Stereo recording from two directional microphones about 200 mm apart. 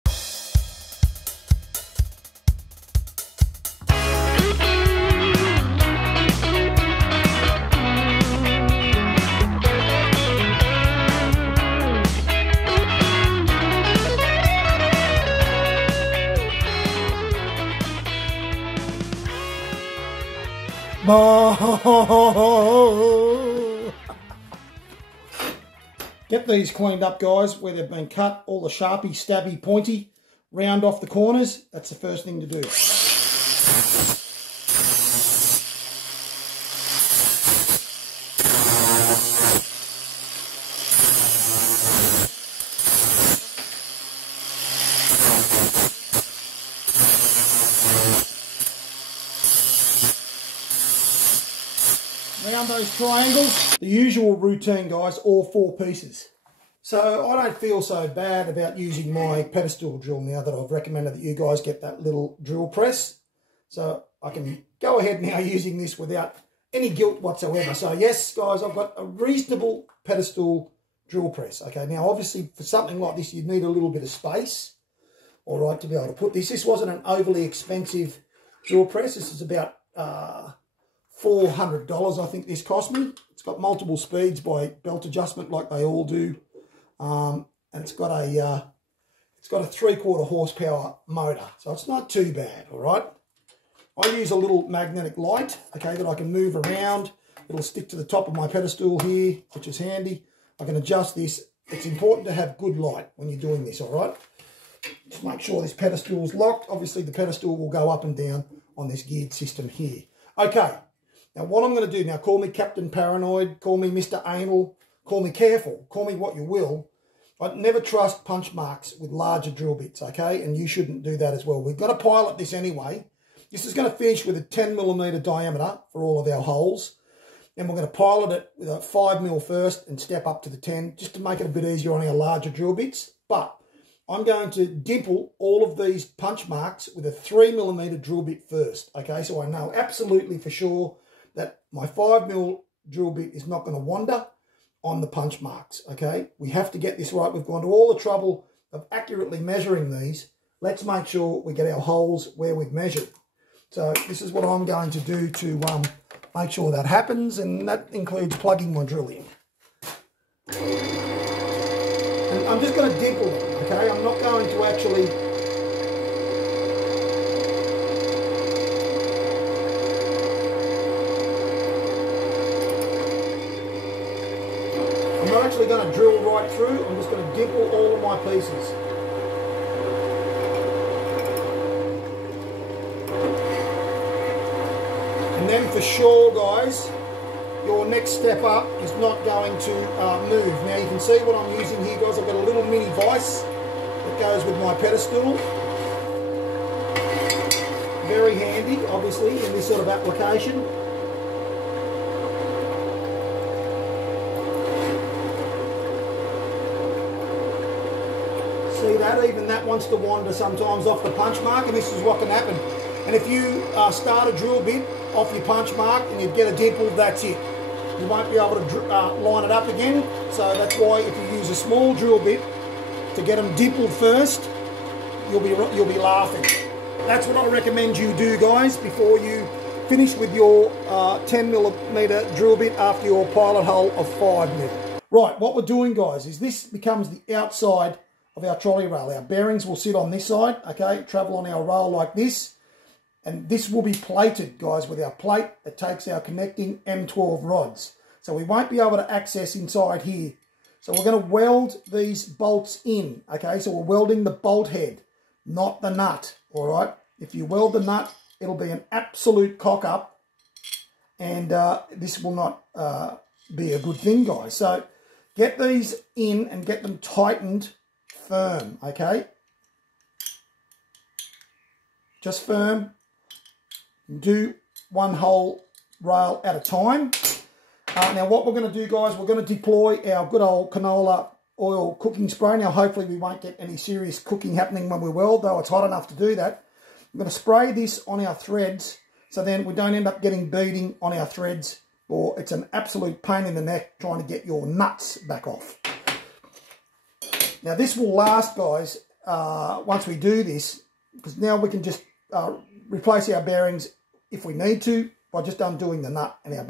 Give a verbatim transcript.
Get these cleaned up, guys, where they've been cut, all the sharpy, stabby, pointy, round off the corners. That's the first thing to do. Round those triangles. The usual routine, guys, all four pieces. So I don't feel so bad about using my pedestal drill now that I've recommended that you guys get that little drill press. So I can go ahead now using this without any guilt whatsoever. So yes, guys, I've got a reasonable pedestal drill press. Okay, now obviously for something like this, you need a little bit of space, all right, to be able to put this. This wasn't an overly expensive drill press. This is about uh, four hundred dollars, I think this cost me. It's got multiple speeds by belt adjustment like they all do. Um, and it's got a uh, it's got a three quarter horsepower motor, so it's not too bad. All right, I use a little magnetic light, okay, that I can move around. It'll stick to the top of my pedestal here, which is handy. I can adjust this. It's important to have good light when you're doing this. All right, just make sure this pedestal is locked. Obviously, the pedestal will go up and down on this geared system here. Okay, now what I'm going to do now, call me Captain Paranoid, call me Mister Anal, call me careful, call me what you will. I'd never trust punch marks with larger drill bits, okay? And you shouldn't do that as well. We've got to pilot this anyway. This is going to finish with a ten millimeter diameter for all of our holes. And we're going to pilot it with a five mil first and step up to the ten, just to make it a bit easier on our larger drill bits. But I'm going to dimple all of these punch marks with a three millimeter drill bit first, okay? So I know absolutely for sure that my five mil drill bit is not going to wander on the punch marks, okay? We have to get this right. We've gone to all the trouble of accurately measuring these. Let's make sure we get our holes where we've measured. So this is what I'm going to do to um, make sure that happens, and that includes plugging my drill in. And I'm just going to dig with it, okay? I'm not going to actually... I'm not actually going to drill right through, I'm just going to dimple all of my pieces. And then for sure, guys, your next step up is not going to uh, move. Now you can see what I'm using here, guys. I've got a little mini vise that goes with my pedestal. Very handy, obviously, in this sort of application. See that? Even that wants to wander sometimes off the punch mark, and this is what can happen. And if you uh, start a drill bit off your punch mark and you get a dimple, that's it. You won't be able to uh, line it up again. So that's why if you use a small drill bit to get them dimpled first, you'll be you'll be laughing. That's what I recommend you do, guys, before you finish with your uh, ten millimeter drill bit after your pilot hole of five millimeter. Right, what we're doing, guys, is this becomes the outside of our trolley rail. Our bearings will sit on this side, okay, travel on our rail like this. And this will be plated, guys, with our plate that takes our connecting M twelve rods. So we won't be able to access inside here. So we're going to weld these bolts in, okay? So we're welding the bolt head, not the nut, all right? If you weld the nut, it'll be an absolute cock-up, and uh, this will not uh, be a good thing, guys. So get these in and get them tightened firm, okay? Just firm. Do one whole rail at a time. Uh, now what we're going to do, guys, we're going to deploy our good old canola oil cooking spray. Now hopefully we won't get any serious cooking happening when we weld, though it's hot enough to do that. I'm going to spray this on our threads so then we don't end up getting beading on our threads, or it's an absolute pain in the neck trying to get your nuts back off. Now this will last, guys, uh, once we do this, because now we can just uh, replace our bearings if we need to by just undoing the nut and our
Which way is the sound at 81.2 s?
30° left (ahead or behind).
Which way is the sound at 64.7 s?
30° left (ahead or behind).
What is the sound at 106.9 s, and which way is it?
Speech, 30° left (ahead or behind).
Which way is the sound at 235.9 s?
25° left (ahead or behind).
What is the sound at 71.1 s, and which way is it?
Speech, 30° left (ahead or behind).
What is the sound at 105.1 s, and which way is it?
Speech, 15° left (ahead or behind).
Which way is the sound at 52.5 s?
25° left (ahead or behind).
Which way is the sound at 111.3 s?
30° left (ahead or behind).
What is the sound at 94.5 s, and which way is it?
Speech, 30° left (ahead or behind).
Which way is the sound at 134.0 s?
30° left (ahead or behind).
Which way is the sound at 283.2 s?
20° left (ahead or behind).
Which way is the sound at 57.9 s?
30° left (ahead or behind).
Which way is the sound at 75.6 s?
25° left (ahead or behind).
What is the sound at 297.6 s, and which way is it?
Speech, 20° left (ahead or behind).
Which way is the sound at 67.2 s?
30° left (ahead or behind).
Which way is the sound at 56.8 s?
50° left (ahead or behind).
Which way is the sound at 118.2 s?
25° left (ahead or behind).